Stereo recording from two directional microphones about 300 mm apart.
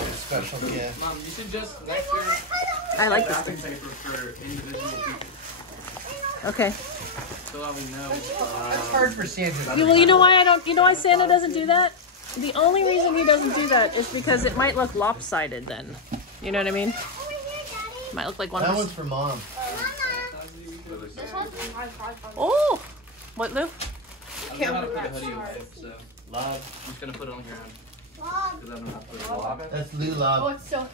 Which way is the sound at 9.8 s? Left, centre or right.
Centre.